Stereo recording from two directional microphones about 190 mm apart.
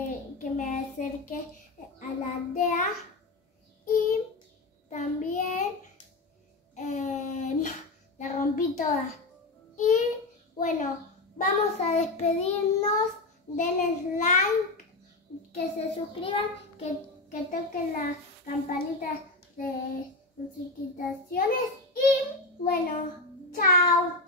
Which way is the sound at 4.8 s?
40° left (ahead or behind).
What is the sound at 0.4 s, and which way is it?
Child singing, 40° left (ahead or behind).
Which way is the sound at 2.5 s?
40° left (ahead or behind).